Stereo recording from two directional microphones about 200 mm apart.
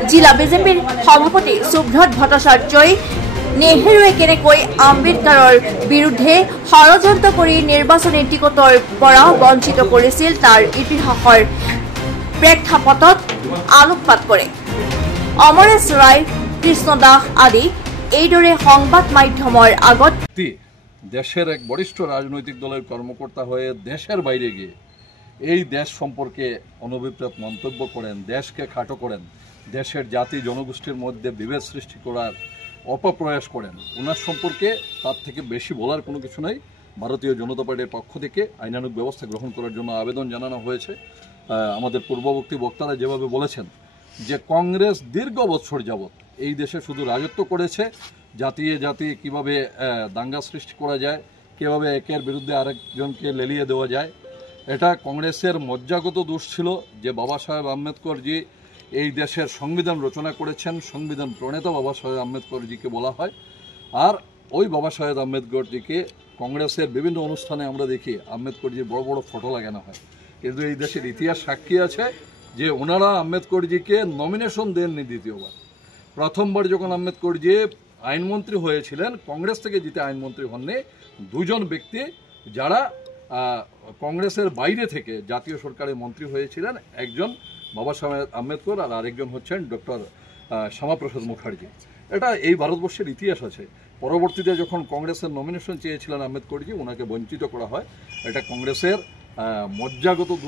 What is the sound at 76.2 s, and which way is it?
A man's voice, 20° right (ahead or behind).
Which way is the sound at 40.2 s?
15° right (ahead or behind).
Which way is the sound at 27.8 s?
15° right (ahead or behind).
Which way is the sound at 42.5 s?
20° right (ahead or behind).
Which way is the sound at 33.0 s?
10° right (ahead or behind).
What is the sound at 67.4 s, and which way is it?
A man's voice, 15° right (ahead or behind).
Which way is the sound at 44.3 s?
20° right (ahead or behind).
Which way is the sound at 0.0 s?
15° right (ahead or behind).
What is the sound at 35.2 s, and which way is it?
Speech, 20° right (ahead or behind).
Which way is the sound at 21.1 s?
20° right (ahead or behind).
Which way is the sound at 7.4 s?
15° right (ahead or behind).